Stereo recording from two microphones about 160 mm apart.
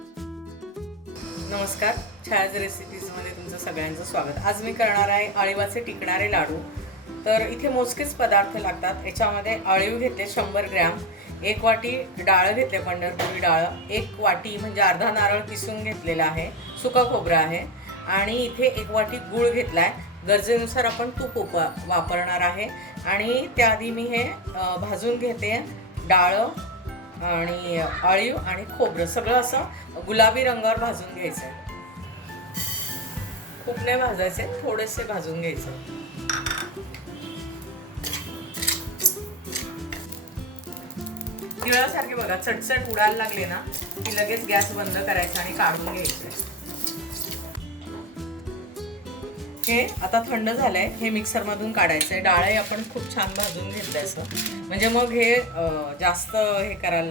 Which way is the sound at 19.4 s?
65° left (ahead or behind).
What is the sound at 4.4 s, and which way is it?
Speech, 70° left (ahead or behind).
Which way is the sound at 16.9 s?
65° left (ahead or behind).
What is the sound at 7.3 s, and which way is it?
A woman's voice, 65° left (ahead or behind).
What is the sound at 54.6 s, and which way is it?
Speech, 75° left (ahead or behind).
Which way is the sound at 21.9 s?
70° left (ahead or behind).